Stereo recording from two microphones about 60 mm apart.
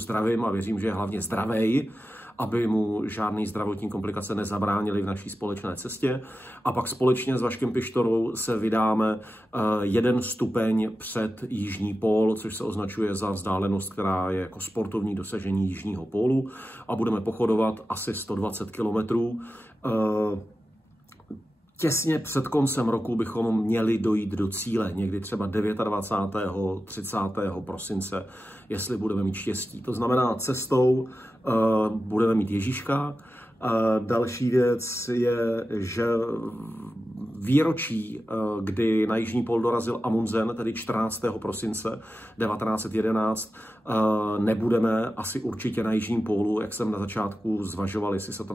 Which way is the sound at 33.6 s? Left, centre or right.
Left.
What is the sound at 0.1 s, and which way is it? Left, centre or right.
Speech, left.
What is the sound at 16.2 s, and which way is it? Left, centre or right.
Speech, left.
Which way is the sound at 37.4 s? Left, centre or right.
Left.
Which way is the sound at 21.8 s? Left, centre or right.
Left.